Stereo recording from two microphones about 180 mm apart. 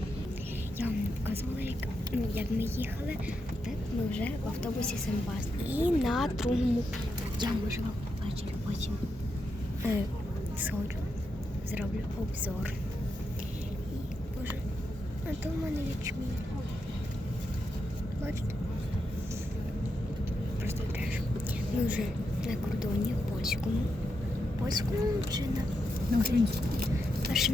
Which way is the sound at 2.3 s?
10° right (ahead or behind).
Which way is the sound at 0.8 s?
10° right (ahead or behind).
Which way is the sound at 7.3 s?
25° right (ahead or behind).